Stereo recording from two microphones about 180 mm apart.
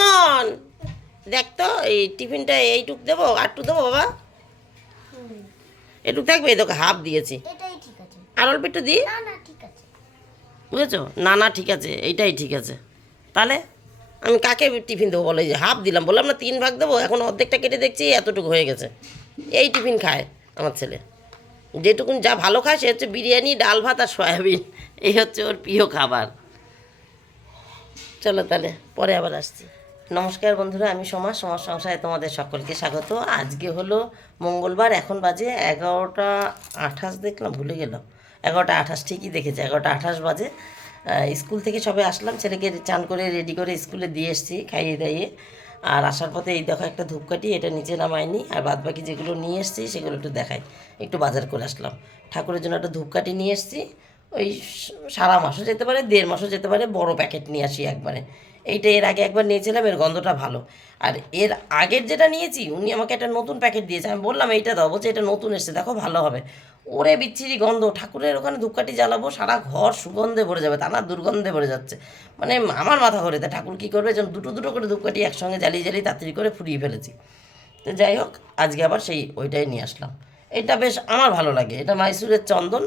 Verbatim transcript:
দেখ তো এই টিফিনটা এইটুক দেবো আরটু দেবো বাবা এটুক থাকবে তোকে হাফ দিয়েছি আর অল্প একটু দিই বুঝেছো না না ঠিক আছে এইটাই ঠিক আছে তাহলে আমি কাকে টিফিন দেবো বলো এই যে হাফ দিলাম বললাম না তিন ভাগ দেবো এখন অর্ধেকটা কেটে দেখছি এতটুকু হয়ে গেছে এই টিফিন খায় আমার ছেলে যেটুকুন যা ভালো খায় সে হচ্ছে বিরিয়ানি ডাল ভাত আর সয়াবিন এই হচ্ছে ওর প্রিয় খাবার চলো তাহলে পরে আবার আসছি নমস্কার বন্ধুরা আমি সোমা সোমার সংসারে তোমাদের সকলকে স্বাগত আজকে হলো মঙ্গলবার এখন বাজে এগারোটা আঠাশ দেখলাম ভুলে গেলাম এগারোটা আঠাশ ঠিকই দেখেছি এগারোটা আঠাশ বাজে স্কুল থেকে সবে আসলাম ছেলেকে চান করে রেডি করে স্কুলে দিয়ে এসেছি খাইয়ে দাইয়ে আর আসার পথে এই দেখো একটা ধূপকাঠি এটা নিচে নামাইনি আর বাদ বাকি যেগুলো নিয়ে এসেছি সেগুলো একটু দেখাই একটু বাজার করে আসলাম ঠাকুরের জন্য একটা ধূপকাঠি নিয়ে এসেছি ওই সারা মাসও যেতে পারে দেড় মাসও যেতে পারে বড় প্যাকেট নিয়ে আসি একবারে এইটা এর আগে একবার নিয়েছিলাম এর গন্ধটা ভালো আর এর আগের যেটা নিয়েছি উনি আমাকে একটা নতুন প্যাকেট দিয়েছে আমি বললাম এইটা দাও বলছে এটা নতুন এসছে দেখো ভালো হবে ওরে বিচ্ছিরি গন্ধ ঠাকুরের ওখানে ধূপকাঠি জ্বালাবো সারা ঘর সুগন্ধে ভরে যাবে তা না দুর্গন্ধে ভরে যাচ্ছে মানে আমার মাথা ঘরে তা ঠাকুর কী করবে যেন দুটো দুটো করে ধূপকাঠি একসঙ্গে জ্বালিয়ে জ্বালিয়ে তাড়াতাড়ি করে ফুরিয়ে ফেলেছি তো যাই হোক আজকে আবার সেই ওইটাই নিয়ে আসলাম এটা বেশ আমার ভালো লাগে এটা মাইসুরের চন্দন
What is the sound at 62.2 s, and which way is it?
Speech, centre (ahead or behind).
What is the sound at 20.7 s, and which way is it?
Speech, 10° right (ahead or behind).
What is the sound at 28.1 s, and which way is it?
Speech, 5° right (ahead or behind).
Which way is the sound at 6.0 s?
10° right (ahead or behind).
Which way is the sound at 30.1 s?
5° right (ahead or behind).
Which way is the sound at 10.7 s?
10° right (ahead or behind).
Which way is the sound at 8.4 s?
10° right (ahead or behind).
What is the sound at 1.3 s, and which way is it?
A man's voice, 5° right (ahead or behind).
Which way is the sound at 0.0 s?
Centre (ahead or behind).